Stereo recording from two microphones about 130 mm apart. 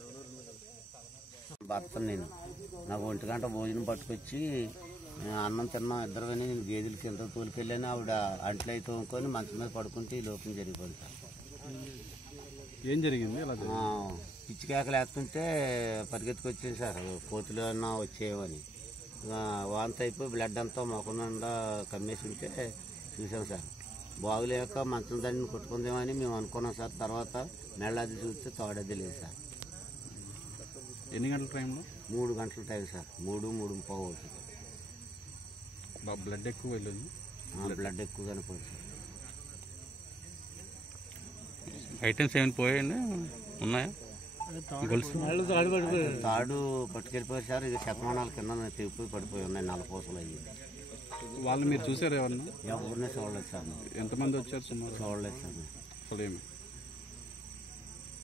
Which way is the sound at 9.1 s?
45° left (ahead or behind).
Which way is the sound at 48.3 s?
15° left (ahead or behind).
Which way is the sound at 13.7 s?
5° left (ahead or behind).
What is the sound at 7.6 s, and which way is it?
Speech, 55° left (ahead or behind).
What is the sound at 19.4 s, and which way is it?
Cricket, centre (ahead or behind).